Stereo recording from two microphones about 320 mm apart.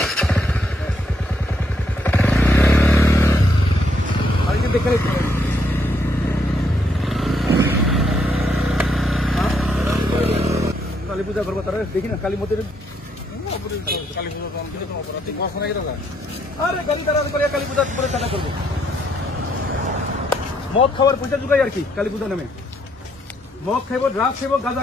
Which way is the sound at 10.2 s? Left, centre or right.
Centre.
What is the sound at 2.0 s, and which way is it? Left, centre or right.
Motorcycle, centre.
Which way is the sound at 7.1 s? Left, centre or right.
Centre.